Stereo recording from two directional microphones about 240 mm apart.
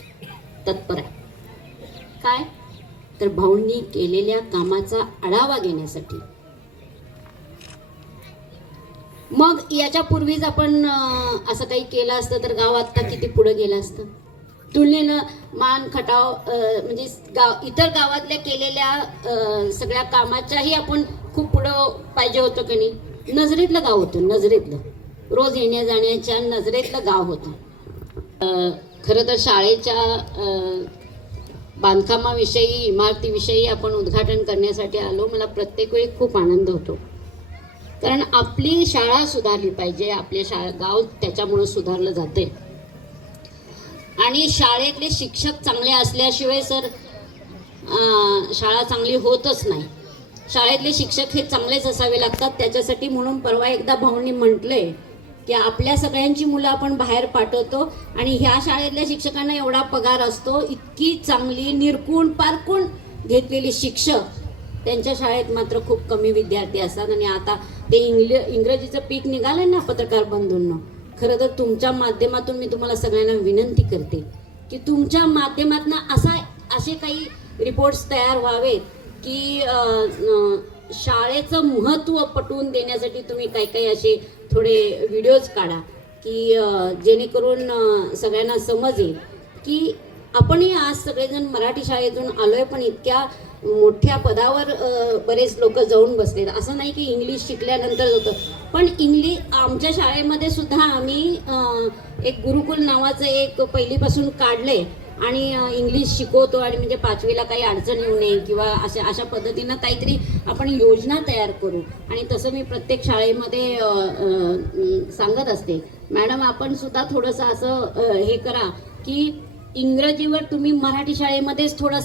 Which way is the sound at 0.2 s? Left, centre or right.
Right.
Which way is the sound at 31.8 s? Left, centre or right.
Right.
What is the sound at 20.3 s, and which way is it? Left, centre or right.
A woman's voice, right.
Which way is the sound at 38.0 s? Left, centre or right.
Right.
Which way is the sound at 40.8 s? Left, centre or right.
Right.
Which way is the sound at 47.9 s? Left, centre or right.
Right.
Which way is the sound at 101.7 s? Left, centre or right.
Right.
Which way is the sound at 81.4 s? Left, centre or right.
Right.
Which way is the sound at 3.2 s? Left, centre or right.
Right.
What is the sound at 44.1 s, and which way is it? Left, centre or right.
A woman's voice, right.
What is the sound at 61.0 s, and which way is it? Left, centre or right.
A woman's voice, right.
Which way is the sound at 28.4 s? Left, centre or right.
Right.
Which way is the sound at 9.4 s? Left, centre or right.
Right.